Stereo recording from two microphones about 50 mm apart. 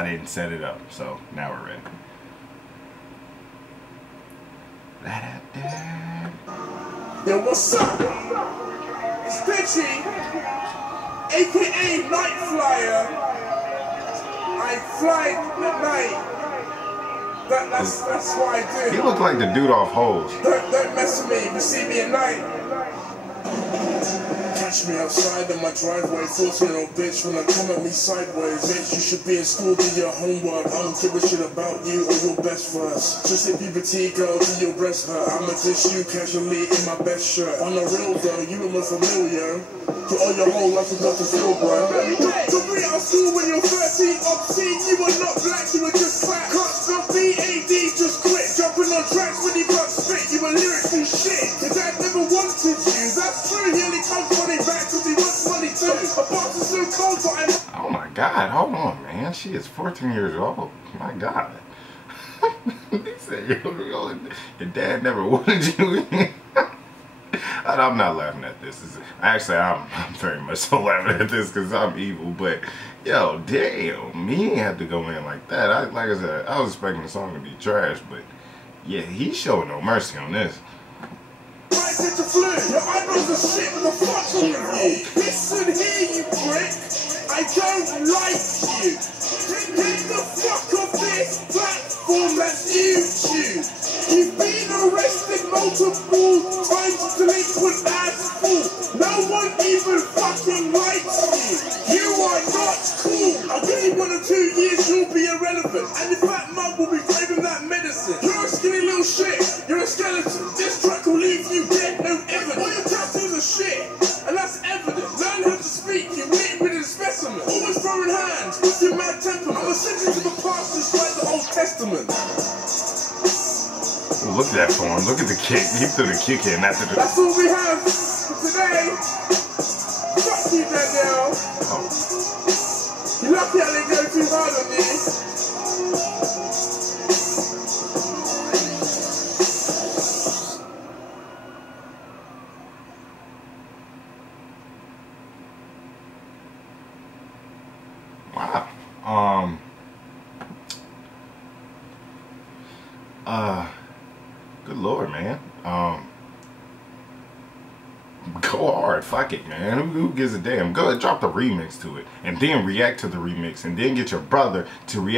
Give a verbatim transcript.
I didn't set it up, so now we're ready. Yo, what's up? It's Pitchy, aka Night Flyer. I fly at night. That, that's, that's what I do. You look like the dude off Holes. Don't, don't mess with me if you see me at night. Catch me outside in my driveway, fourteen-year-old bitch when I come at me sideways. Bitch, you should be in school, do your homework. I don't give a shit about you or your best verse. Just hit puberty, girl, do your breast hurt. I'ma dish you casually in my best shirt. On the real though, you and my familiar. You owe your whole life enough to feel, bro. Took me out of school when you're thirteen, obscene. You were not black, you were just fat. Can't stop me, A D, just quit. Jumping on tracks when you can't spit. You were lyrically shit. Your dad never wanted you, that's true. He only comes running back because he wants money too. A box is so cold, but I'm... Oh my God, hold on, man. She is fourteen years old. My God. He said, your, your dad never wanted you. I'm not laughing at this. It's, actually, I'm, I'm very much so laughing at this because I'm evil. But yo, damn, he didn't have to go in like that. I, like I said, I was expecting the song to be trash, but yeah, he's showing no mercy on this. Right into the flu. Your eyebrows are shit. What the fuck's wrong with you? Listen here, you prick. I don't like you. Get the fuck off this platform that's YouTube. You've been arrested multiple times, delinquent as full. No one even fucking likes you. You are not cool. I'll give you one or two years, you'll be irrelevant. And the fat mug will be craving that medicine. You're a skinny little shit. You're a skeleton. This track will leave you dead, no evidence. All your tattoos are shit, and that's evident. Learn how to speak, you lit with a specimen. Always throwing hands with your mad temperament. I'm a send you to the past just like the Old Testament. Well, look at that form. Look at the kick. He threw the kick in after the... That's all we have for today. Fuck you, Danielle. Oh. You're lucky I didn't go too hard on you. Wow. Um. Uh. Good Lord, man. Um. Go hard. Fuck it, man. Who, who gives a damn? Go ahead, drop the remix to it, and then react to the remix, and then get your brother to react.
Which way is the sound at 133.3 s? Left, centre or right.
Centre.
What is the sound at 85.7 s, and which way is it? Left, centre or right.
Music, right.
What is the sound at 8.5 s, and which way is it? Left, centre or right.
Music, centre.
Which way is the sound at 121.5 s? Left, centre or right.
Right.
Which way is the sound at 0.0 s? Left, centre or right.
Centre.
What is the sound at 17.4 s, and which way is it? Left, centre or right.
A woman's voice, right.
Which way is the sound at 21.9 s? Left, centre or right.
Right.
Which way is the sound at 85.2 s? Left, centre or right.
Centre.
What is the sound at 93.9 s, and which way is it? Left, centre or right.
Music, right.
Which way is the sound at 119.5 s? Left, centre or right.
Centre.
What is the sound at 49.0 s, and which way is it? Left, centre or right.
Music, right.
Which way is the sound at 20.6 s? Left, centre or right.
Right.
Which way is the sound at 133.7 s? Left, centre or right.
Centre.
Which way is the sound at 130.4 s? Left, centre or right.
Centre.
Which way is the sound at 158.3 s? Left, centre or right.
Centre.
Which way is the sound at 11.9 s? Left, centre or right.
Right.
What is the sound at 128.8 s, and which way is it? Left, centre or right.
Music, right.